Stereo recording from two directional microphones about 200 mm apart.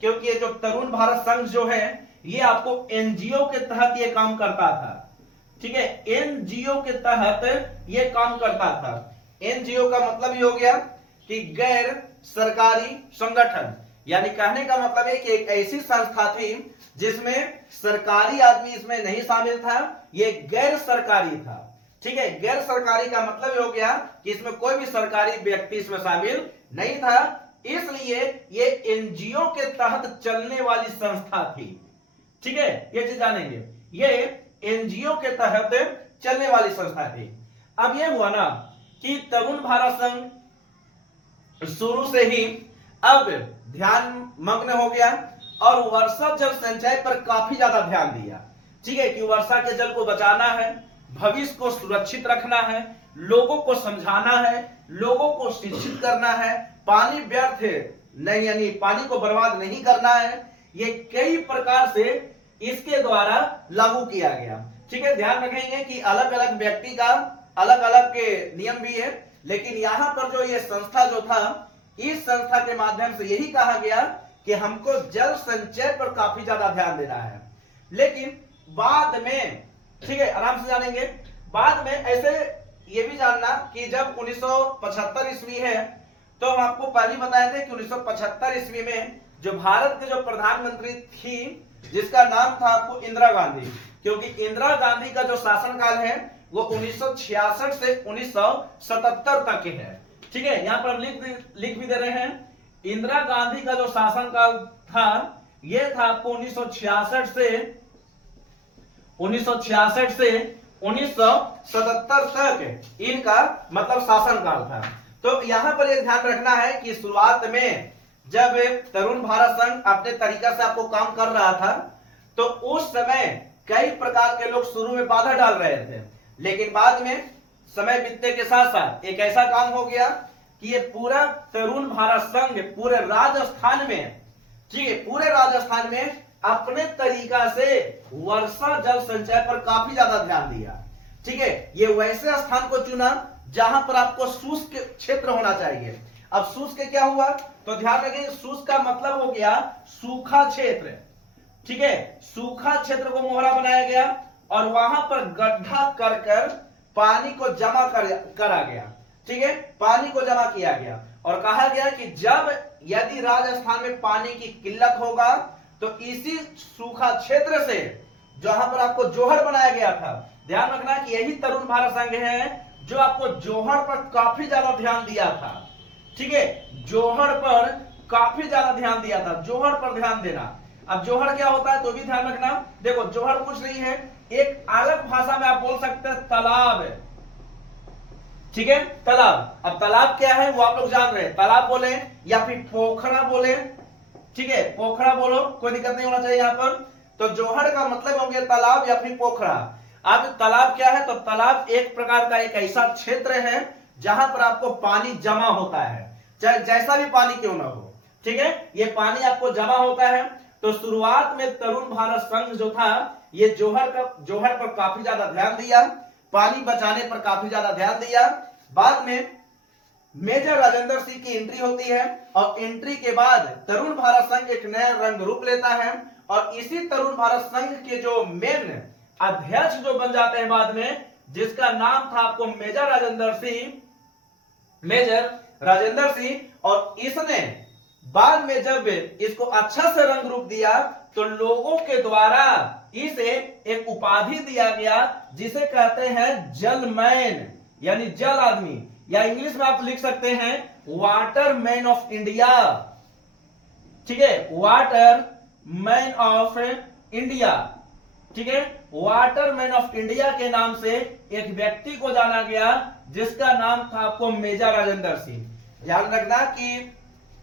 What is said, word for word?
क्योंकि ये जो तरुण भारत संघ जो है ये आपको एनजीओ के तहत ये काम करता था, ठीक है, एनजीओ के तहत ये काम करता था। एनजीओ का मतलब ये हो गया कि गैर सरकारी संगठन, यानी कहने का मतलब है कि एक ऐसी संस्था थी जिसमें सरकारी आदमी इसमें नहीं शामिल था, ये गैर सरकारी था, ठीक है। गैर सरकारी का मतलब ये हो गया कि इसमें कोई भी सरकारी व्यक्ति इसमें शामिल नहीं था, इसलिए ये एनजीओ के तहत चलने वाली संस्था थी, ठीक है। ये चीज जानेंगे, ये एनजीओ के तहत चलने वाली संस्था थी। अब ये हुआ ना कि तरुण भारत संघ शुरू से ही अब ध्यान मग्न हो गया और वर्षा जल संचय पर काफी ज्यादा ध्यान दिया, ठीक है, कि वर्षा के जल को बचाना है, भविष्य को सुरक्षित रखना है, लोगों को समझाना है, लोगों को शिक्षित करना है, पानी व्यर्थ नहीं यानी पानी को बर्बाद नहीं करना है। ये कई प्रकार से इसके द्वारा लागू किया गया, ठीक है। ध्यान रखेंगे कि अलग अलग व्यक्ति का अलग अलग के नियम भी है, लेकिन यहां पर जो ये संस्था जो था, इस संस्था के माध्यम से यही कहा गया कि हमको जल संचय पर काफी ज्यादा ध्यान देना है। लेकिन बाद में, ठीक है, आराम से जानेंगे, बाद में ऐसे ये भी जानना कि जब उन्नीस सौ पचहत्तर ईस्वी है तो हम आपको पहले बताए थे कि उन्नीस सौ पचहत्तर ईस्वी में जो भारत के जो प्रधानमंत्री थी जिसका नाम था आपको इंदिरा गांधी, क्योंकि इंदिरा गांधी का जो शासनकाल है वो उन्नीस सौ छियासठ से उन्नीस सौ सतहत्तर तक है, ठीक है। यहाँ पर लिख लिख भी दे रहे हैं, इंदिरा गांधी का जो शासनकाल था ये था आपको उन्नीस सौ छियासठ से उन्नीस सौ छियासठ से उन्नीस सौ सतहत्तर तक इनका मतलब शासनकाल था। तो यहां पर यह ध्यान रखना है कि शुरुआत में जब तरुण भारत संघ अपने तरीका से आपको काम कर रहा था तो उस समय कई प्रकार के लोग शुरू में बाधा डाल रहे थे, लेकिन बाद में समय बीतने के साथ साथ एक ऐसा काम हो गया कि ये पूरा तरुण भारत संघ पूरे राजस्थान में, ठीक है, पूरे राजस्थान में अपने तरीका से वर्षा जल संचय पर काफी ज्यादा ध्यान दिया, ठीक है। ये वैसे स्थान को चुना जहां पर आपको शुष्क क्षेत्र होना चाहिए। अब शुष्क क्या हुआ तो ध्यान रखें, शुष्क का मतलब हो गया सूखा क्षेत्र, ठीक है। सूखा क्षेत्र को मोहरा बनाया गया और वहां पर गड्ढा कर कर पानी को जमा कर करा गया, ठीक है, पानी को जमा किया गया और कहा गया कि जब यदि राजस्थान में पानी की किल्लत होगा तो इसी सूखा क्षेत्र से जहां पर आपको जोहड़ बनाया गया था, ध्यान रखना कि यही तरुण भारत संघ है जो आपको जोहड़ पर काफी ज्यादा ध्यान दिया था, ठीक है, जोहड़ पर काफी ज्यादा ध्यान दिया था, जोहड़ पर ध्यान देना। अब जोहड़ क्या होता है तो भी ध्यान रखना, देखो जोहड़ कुछ नहीं है, एक अलग भाषा में आप बोल सकते हैं तालाब, ठीक है, तालाब। अब तालाब क्या है वो आप लोग जान रहे हैं, तालाब बोले या फिर पोखरा बोले, ठीक है, पोखरा बोलो, कोई दिक्कत नहीं होना चाहिए यहाँ पर। तो जोहड़ का मतलब हो गया तालाब या फिर पोखरा। अब तालाब क्या है तो तालाब एक प्रकार का एक ऐसा क्षेत्र है जहां पर आपको पानी जमा होता है, चाहे जैसा भी पानी क्यों ना हो, ठीक है, ये पानी आपको जमा होता है। तो शुरुआत में तरुण भारत संघ जो था ये जोहड़ का जोहड़ पर काफी ज्यादा ध्यान दिया, पानी बचाने पर काफी ज्यादा ध्यान दिया। बाद में मेजर राजेंद्र सिंह की एंट्री होती है और एंट्री के बाद तरुण भारत संघ एक नया रंग रूप लेता है और इसी तरुण भारत संघ के जो मेन अध्यक्ष जो बन जाते हैं बाद में, जिसका नाम था आपको मेजर राजेंद्र सिंह, मेजर राजेंद्र सिंह, और इसने बाद में जब इसको अच्छा से रंग रूप दिया तो लोगों के द्वारा इसे एक उपाधि दिया गया जिसे कहते हैं जलमैन, यानी जल आदमी, या इंग्लिश में आप लिख सकते हैं वाटर मैन ऑफ इंडिया, ठीक है, वाटर मैन ऑफ इंडिया, ठीक है, वाटर मैन ऑफ इंडिया के नाम से एक व्यक्ति को जाना गया जिसका नाम था आपको मेजर राजेंद्र सिंह। ध्यान रखना कि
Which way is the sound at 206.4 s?
15° right (ahead or behind).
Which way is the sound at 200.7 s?
5° right (ahead or behind).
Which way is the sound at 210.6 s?
10° right (ahead or behind).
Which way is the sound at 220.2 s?
15° left (ahead or behind).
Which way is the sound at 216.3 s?
10° right (ahead or behind).